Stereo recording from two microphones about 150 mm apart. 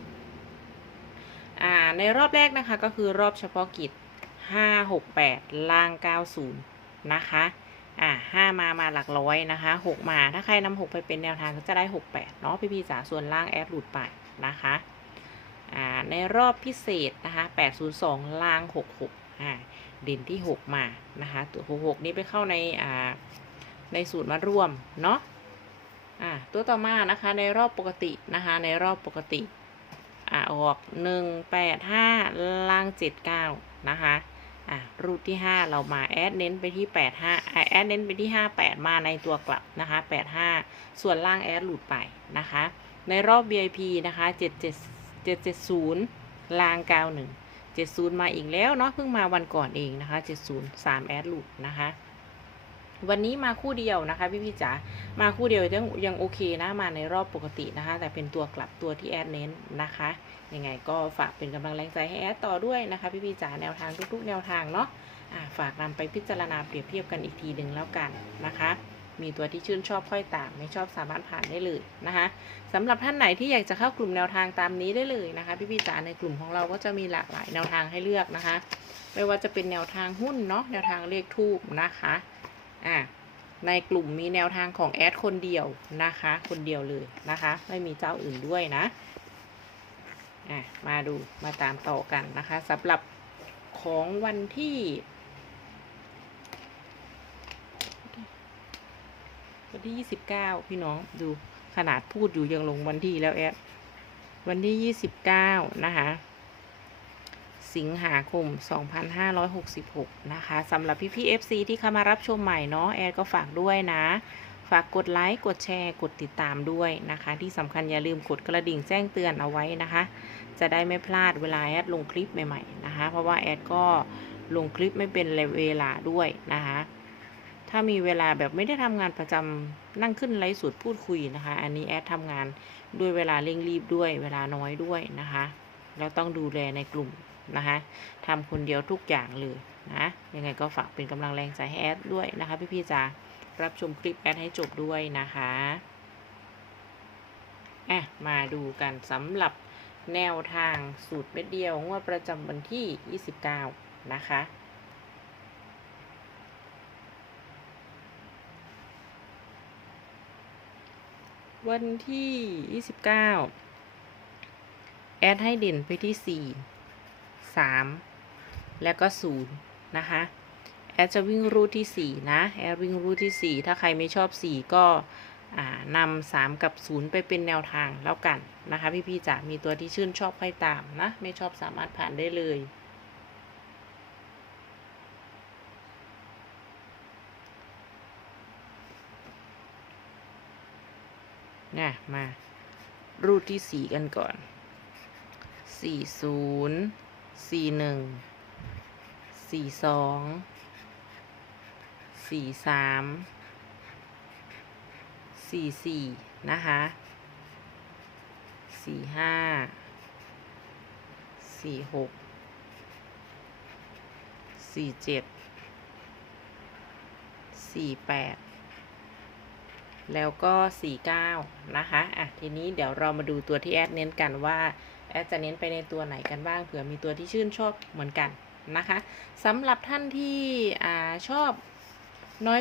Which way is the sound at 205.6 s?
70° left (ahead or behind).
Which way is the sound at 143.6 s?
35° left (ahead or behind).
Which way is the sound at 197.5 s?
90° left.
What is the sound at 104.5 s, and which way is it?
Speech, 65° left (ahead or behind).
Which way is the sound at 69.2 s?
25° left (ahead or behind).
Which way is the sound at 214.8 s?
70° left (ahead or behind).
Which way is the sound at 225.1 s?
20° left (ahead or behind).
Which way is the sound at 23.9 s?
35° left (ahead or behind).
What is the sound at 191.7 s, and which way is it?
Speech, 90° left.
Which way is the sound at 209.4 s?
70° left (ahead or behind).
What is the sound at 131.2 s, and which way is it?
A woman's voice, 45° left (ahead or behind).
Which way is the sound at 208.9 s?
90° left.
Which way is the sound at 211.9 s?
70° left (ahead or behind).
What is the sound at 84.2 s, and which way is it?
A woman's voice, 50° left (ahead or behind).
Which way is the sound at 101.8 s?
85° left.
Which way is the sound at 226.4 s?
30° left (ahead or behind).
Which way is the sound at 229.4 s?
40° left (ahead or behind).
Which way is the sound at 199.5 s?
85° left.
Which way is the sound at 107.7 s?
60° left (ahead or behind).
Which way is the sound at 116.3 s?
55° left (ahead or behind).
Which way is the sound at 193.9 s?
90° left.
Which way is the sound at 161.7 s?
75° left (ahead or behind).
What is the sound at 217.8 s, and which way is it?
Speech, 75° left (ahead or behind).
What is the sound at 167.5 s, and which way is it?
Speech, 90° left.